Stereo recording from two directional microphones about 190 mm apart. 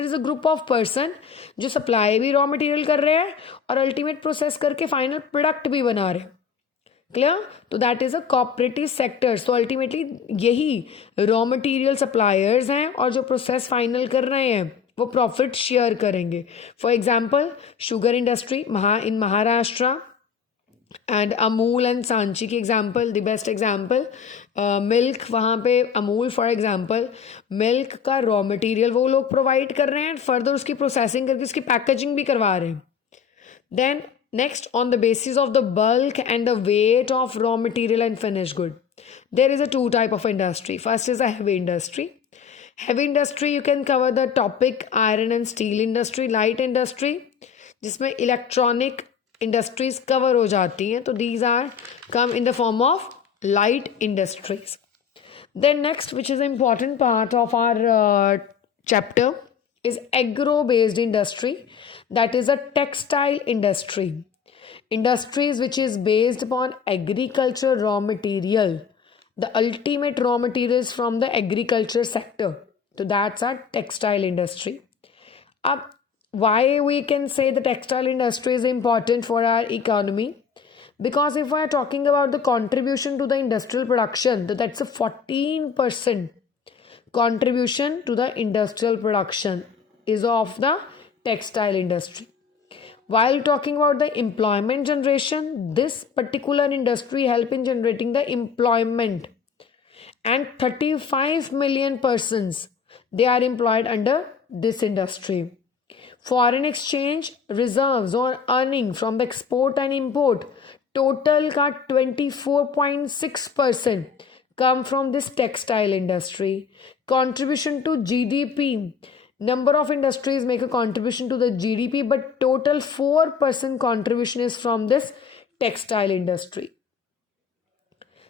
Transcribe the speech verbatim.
Is a group of person जो supply भी raw material कर रहे हैं और अल्टीमेट प्रोसेस करके फाइनल प्रोडक्ट भी बना रहे हैं। क्लियर? तो that is a cooperative sector. So ultimately यही रॉ मटेरियल सप्लायर्स हैं और जो प्रोसेस फाइनल कर रहे हैं वो प्रॉफिट शेयर करेंगे। फॉर एग्जाम्पल शुगर इंडस्ट्री महा इन महाराष्ट्र एंड अमूल एंड सांची की example, the best example milk, वहाँ पे अमूल फॉर एग्जाम्पल मिल्क का रॉ मटेरियल वो लोग प्रोवाइड कर रहे हैं, फर्दर उसकी प्रोसेसिंग करके उसकी पैकेजिंग भी करवा रहे हैं। Then next, on the basis of the bulk and the weight of raw material and finish good, there is a to type of industry. First is a heavy industry. Heavy industry you can cover the topic iron and steel industry, light industry जिसमें electronic industries cover हो जाती हैं, तो these are come in the form of light industries. Then next, which is an important part of our uh, chapter, is agro based industry, that is a textile industry. Industries which is based upon agriculture raw material, the ultimate raw materials from the agriculture sector, so that's our textile industry. Ab why we can say the textile industry is important for our economy? Because if we are talking about the contribution to the industrial production, that's a fourteen percent contribution to the industrial production is of the textile industry. While talking about the employment generation, this particular industry help in generating the employment, and thirty-five million persons they are employed under this industry. Foreign exchange reserves or earning from the export and import total का twenty-four point six percent come from this textile industry. Contribution to G D P, number of industries make a contribution to the G D P, but total four percent contribution is from this textile industry.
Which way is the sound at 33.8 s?
40° left (ahead or behind).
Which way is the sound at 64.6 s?
30° left (ahead or behind).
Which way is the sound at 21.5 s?
30° left (ahead or behind).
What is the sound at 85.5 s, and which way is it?
A woman's voice, 25° left (ahead or behind).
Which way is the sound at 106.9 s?
30° left (ahead or behind).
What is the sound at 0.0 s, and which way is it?
A woman's voice, 25° left (ahead or behind).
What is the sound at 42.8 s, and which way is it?
A woman's voice, 35° left (ahead or behind).